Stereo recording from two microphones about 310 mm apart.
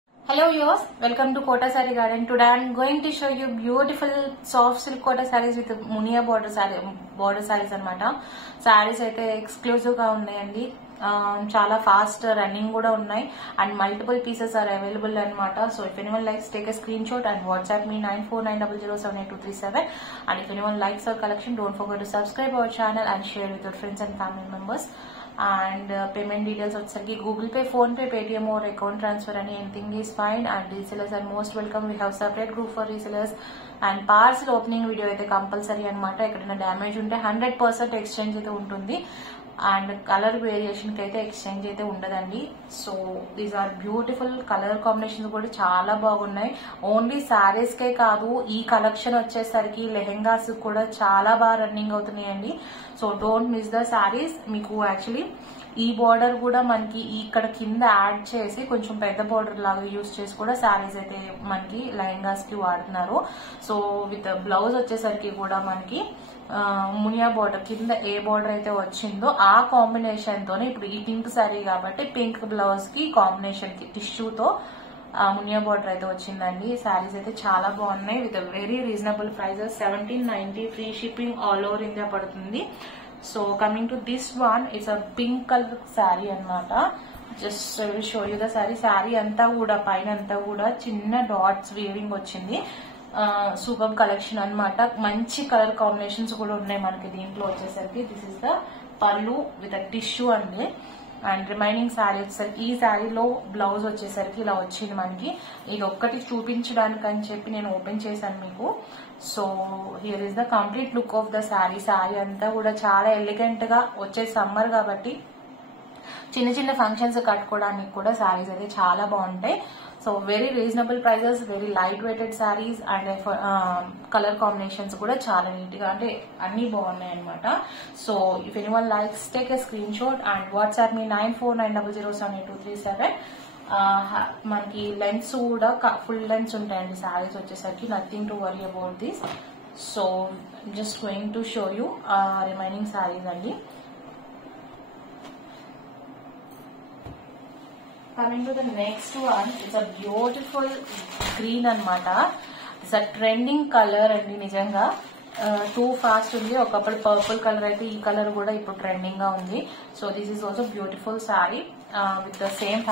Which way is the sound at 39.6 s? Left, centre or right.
Centre.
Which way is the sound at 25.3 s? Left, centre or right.
Centre.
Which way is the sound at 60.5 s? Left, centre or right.
Centre.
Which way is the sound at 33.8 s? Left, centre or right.
Centre.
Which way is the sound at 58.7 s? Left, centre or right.
Centre.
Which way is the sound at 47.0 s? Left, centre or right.
Centre.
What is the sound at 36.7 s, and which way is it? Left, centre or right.
A woman's voice, centre.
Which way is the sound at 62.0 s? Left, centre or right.
Centre.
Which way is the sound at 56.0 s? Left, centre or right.
Centre.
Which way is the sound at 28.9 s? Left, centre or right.
Centre.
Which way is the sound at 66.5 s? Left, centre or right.
Centre.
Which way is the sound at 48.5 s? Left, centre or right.
Centre.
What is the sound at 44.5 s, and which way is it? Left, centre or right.
A woman's voice, centre.